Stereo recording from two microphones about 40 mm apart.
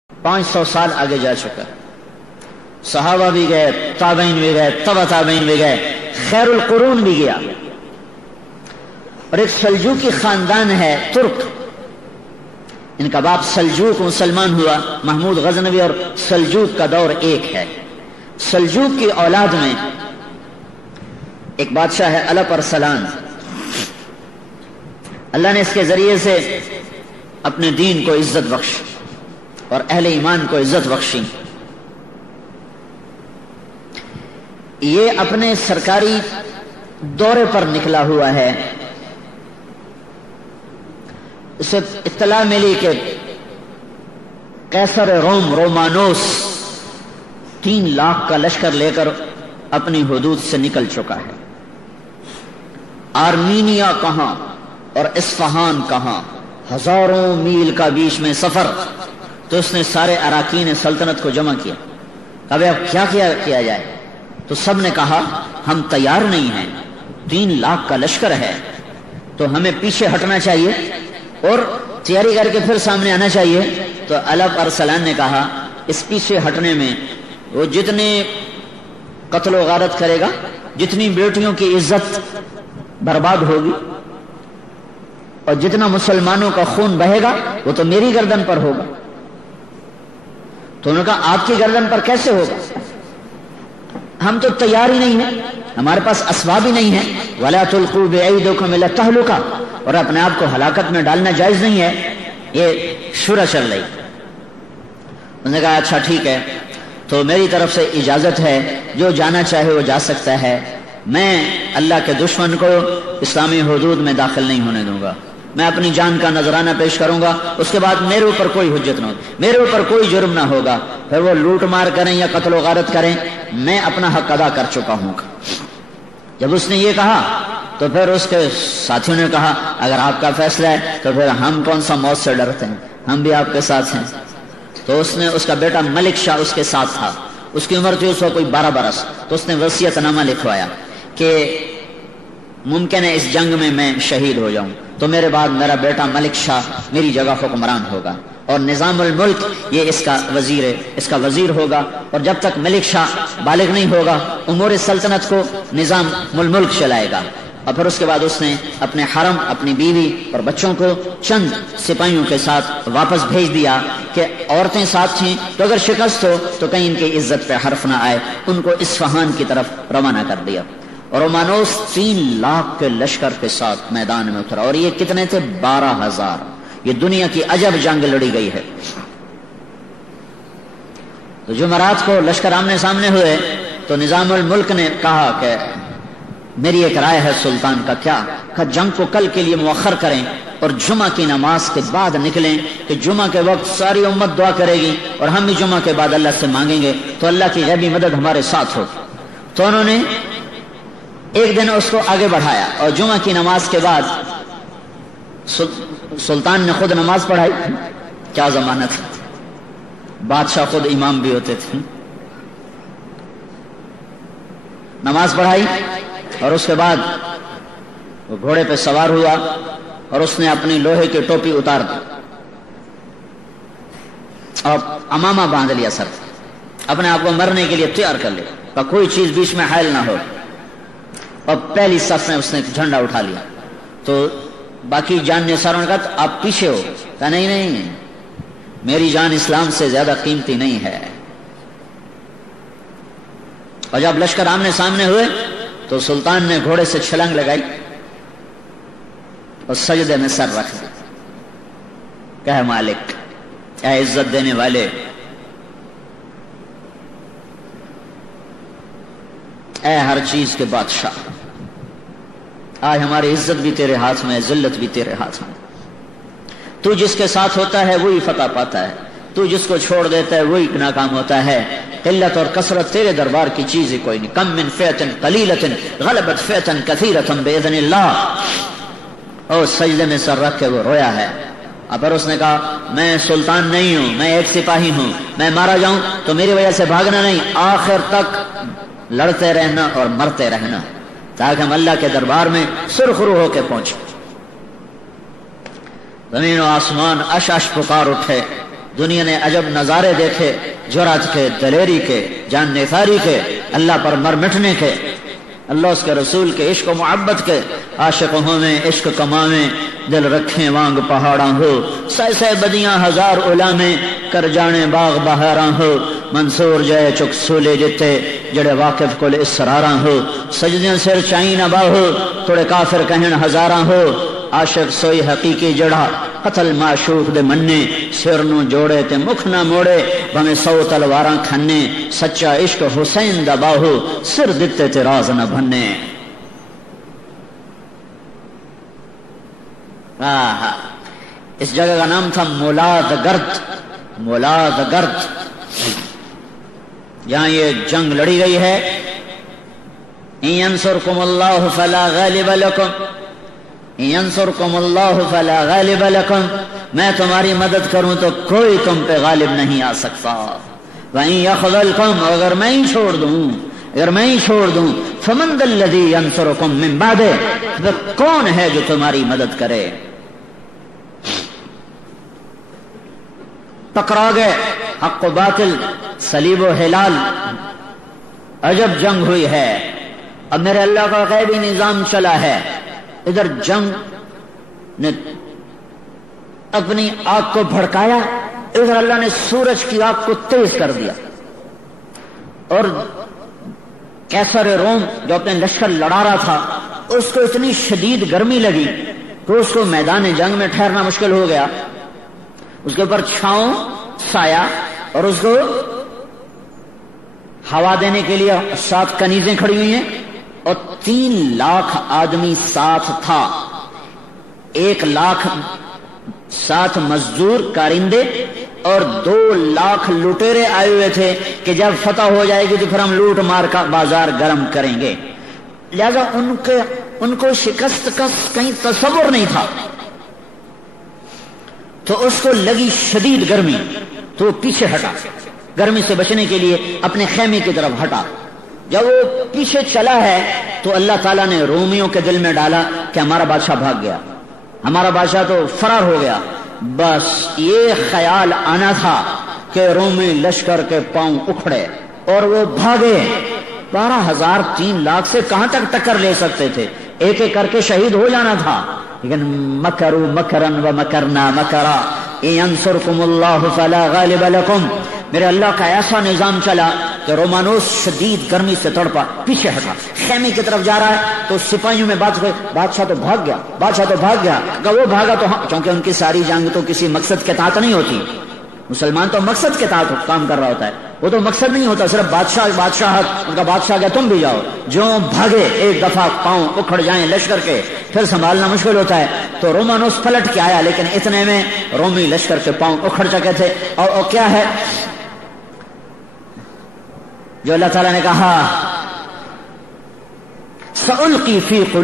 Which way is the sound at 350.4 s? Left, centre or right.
Centre.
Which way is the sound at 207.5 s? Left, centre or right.
Centre.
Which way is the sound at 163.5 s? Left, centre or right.
Left.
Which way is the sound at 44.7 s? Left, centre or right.
Left.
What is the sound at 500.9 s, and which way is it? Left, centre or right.
Speech, right.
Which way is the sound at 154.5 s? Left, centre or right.
Centre.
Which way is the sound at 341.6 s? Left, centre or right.
Right.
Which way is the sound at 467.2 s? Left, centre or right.
Right.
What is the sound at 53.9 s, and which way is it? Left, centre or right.
A man's voice, left.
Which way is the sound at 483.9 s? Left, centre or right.
Right.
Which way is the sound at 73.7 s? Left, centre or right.
Left.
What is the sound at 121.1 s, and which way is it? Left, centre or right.
A man's voice, centre.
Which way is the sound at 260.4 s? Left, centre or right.
Right.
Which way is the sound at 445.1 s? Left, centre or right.
Centre.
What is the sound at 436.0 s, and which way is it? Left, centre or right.
A man's voice, right.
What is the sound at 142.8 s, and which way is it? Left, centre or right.
A man's voice, centre.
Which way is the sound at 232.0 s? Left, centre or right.
Centre.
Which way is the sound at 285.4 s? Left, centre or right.
Centre.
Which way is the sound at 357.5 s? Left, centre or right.
Right.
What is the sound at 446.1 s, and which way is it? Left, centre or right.
A man's voice, right.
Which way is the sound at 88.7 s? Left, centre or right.
Left.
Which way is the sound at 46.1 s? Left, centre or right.
Centre.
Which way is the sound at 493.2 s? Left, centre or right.
Right.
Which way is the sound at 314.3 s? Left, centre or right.
Centre.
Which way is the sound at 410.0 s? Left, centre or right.
Centre.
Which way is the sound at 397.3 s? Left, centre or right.
Right.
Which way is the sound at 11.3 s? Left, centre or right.
Centre.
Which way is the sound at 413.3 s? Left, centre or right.
Centre.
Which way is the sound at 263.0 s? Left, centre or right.
Centre.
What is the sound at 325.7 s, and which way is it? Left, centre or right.
A man's voice, centre.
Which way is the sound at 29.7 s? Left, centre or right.
Left.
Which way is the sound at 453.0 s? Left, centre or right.
Right.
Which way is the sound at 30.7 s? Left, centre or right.
Left.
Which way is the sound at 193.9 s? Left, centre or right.
Centre.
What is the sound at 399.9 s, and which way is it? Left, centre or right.
A man's voice, right.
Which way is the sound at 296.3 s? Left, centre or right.
Centre.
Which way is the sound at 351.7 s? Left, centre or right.
Right.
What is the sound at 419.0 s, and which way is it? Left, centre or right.
A man's voice, right.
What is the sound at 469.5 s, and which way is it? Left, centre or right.
A man's voice, right.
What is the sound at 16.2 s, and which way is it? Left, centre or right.
A man's voice, left.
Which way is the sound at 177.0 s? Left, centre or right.
Centre.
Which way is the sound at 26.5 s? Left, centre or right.
Left.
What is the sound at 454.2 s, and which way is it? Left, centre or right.
A man's voice, right.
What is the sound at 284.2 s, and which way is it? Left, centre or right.
A man's voice, centre.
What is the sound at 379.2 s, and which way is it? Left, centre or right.
A man's voice, centre.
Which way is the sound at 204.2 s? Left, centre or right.
Left.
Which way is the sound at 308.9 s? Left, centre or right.
Right.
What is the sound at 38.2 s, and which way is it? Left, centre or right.
A man's voice, left.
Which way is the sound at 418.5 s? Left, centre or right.
Right.